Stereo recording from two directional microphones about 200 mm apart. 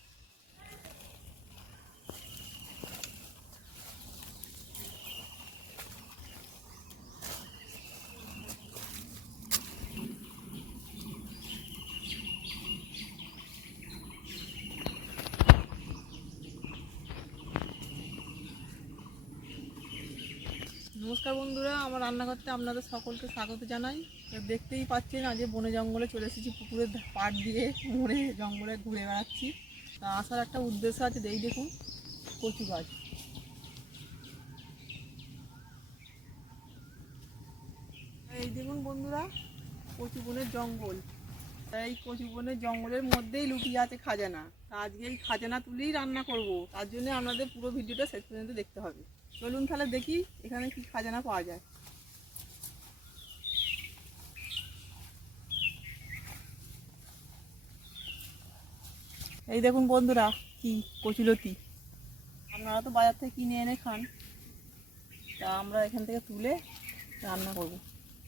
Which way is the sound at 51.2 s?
10° right (ahead or behind).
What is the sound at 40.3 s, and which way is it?
Speech, centre (ahead or behind).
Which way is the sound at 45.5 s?
Centre (ahead or behind).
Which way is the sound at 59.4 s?
10° right (ahead or behind).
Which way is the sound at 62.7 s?
20° right (ahead or behind).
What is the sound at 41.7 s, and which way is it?
Speech, 5° left (ahead or behind).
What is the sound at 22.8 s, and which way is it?
Speech, centre (ahead or behind).